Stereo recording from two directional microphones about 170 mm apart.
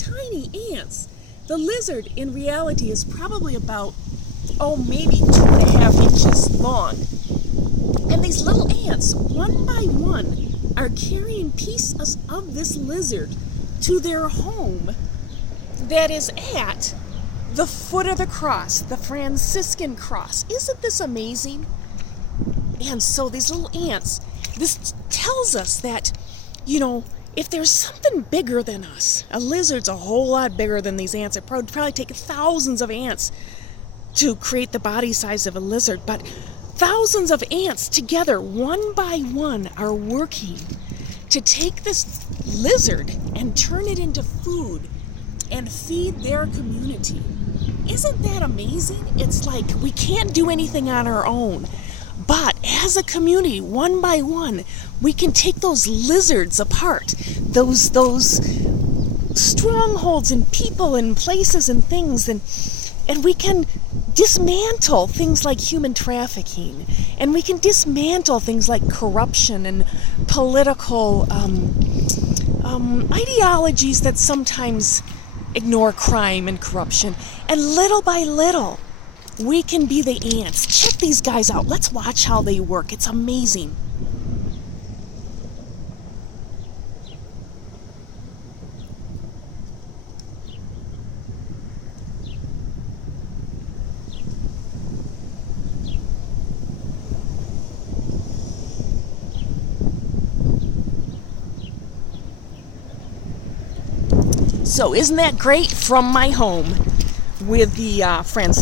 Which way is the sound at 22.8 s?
25° left (ahead or behind).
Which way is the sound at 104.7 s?
25° left (ahead or behind).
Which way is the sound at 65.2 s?
30° left (ahead or behind).